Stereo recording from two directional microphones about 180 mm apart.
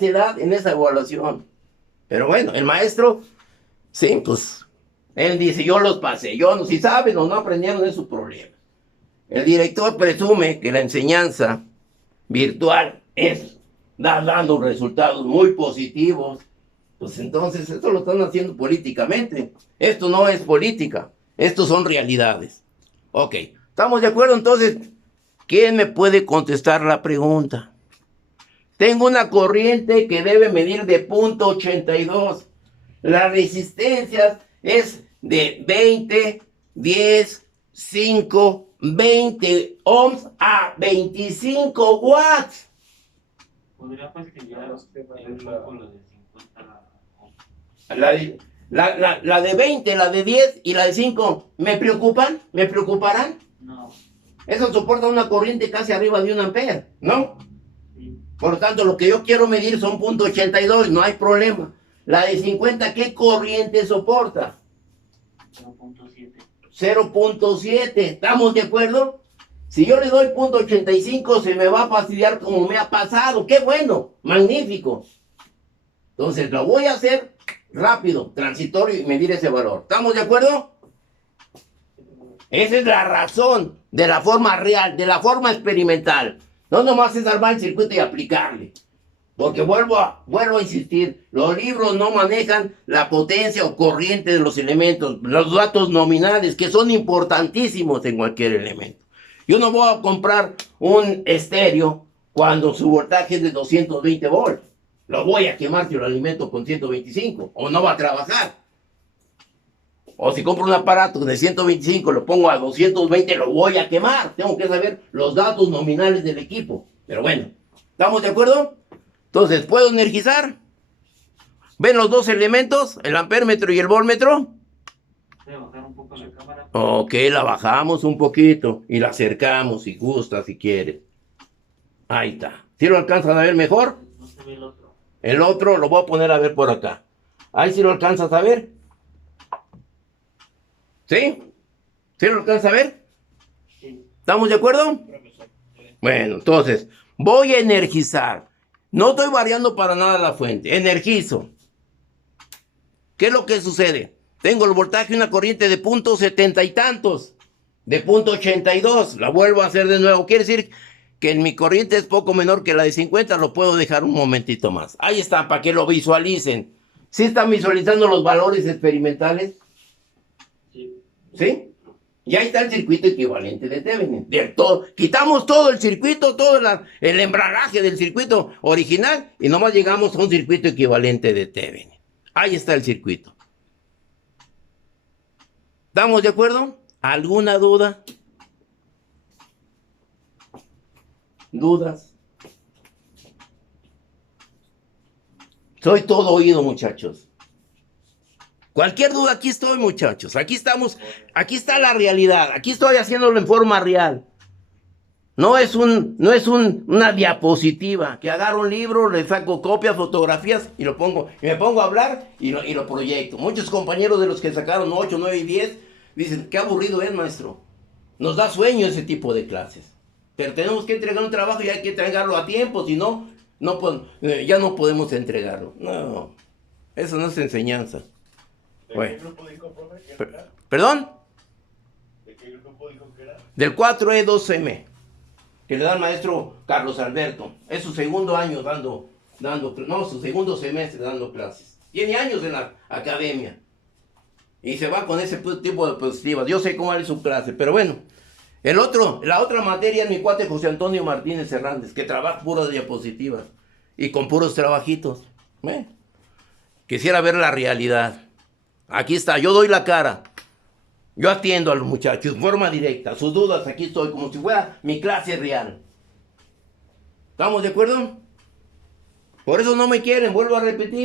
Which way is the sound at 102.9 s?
40° right (ahead or behind).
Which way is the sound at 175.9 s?
50° left (ahead or behind).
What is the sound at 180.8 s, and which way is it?
Speech, 65° left (ahead or behind).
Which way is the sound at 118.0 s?
35° right (ahead or behind).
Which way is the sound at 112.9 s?
Centre (ahead or behind).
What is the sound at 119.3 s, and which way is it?
A man's voice, 15° left (ahead or behind).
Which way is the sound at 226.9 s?
60° left (ahead or behind).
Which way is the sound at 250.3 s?
15° right (ahead or behind).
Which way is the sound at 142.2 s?
55° right (ahead or behind).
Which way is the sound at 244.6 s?
50° left (ahead or behind).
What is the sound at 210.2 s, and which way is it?
Speech, 55° left (ahead or behind).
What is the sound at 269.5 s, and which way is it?
A man's voice, 50° right (ahead or behind).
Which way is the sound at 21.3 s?
20° left (ahead or behind).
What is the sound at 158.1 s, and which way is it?
Speech, 40° left (ahead or behind).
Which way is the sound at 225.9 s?
40° left (ahead or behind).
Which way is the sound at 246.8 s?
25° right (ahead or behind).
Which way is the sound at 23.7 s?
15° left (ahead or behind).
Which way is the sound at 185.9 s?
65° left (ahead or behind).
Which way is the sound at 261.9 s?
30° right (ahead or behind).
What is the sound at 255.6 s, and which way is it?
Speech, 25° right (ahead or behind).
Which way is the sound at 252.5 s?
40° right (ahead or behind).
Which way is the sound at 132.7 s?
55° right (ahead or behind).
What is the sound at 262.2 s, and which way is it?
A man's voice, 55° right (ahead or behind).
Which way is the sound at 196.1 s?
25° left (ahead or behind).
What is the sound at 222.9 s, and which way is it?
Speech, 35° left (ahead or behind).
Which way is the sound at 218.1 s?
35° left (ahead or behind).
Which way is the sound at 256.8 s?
Centre (ahead or behind).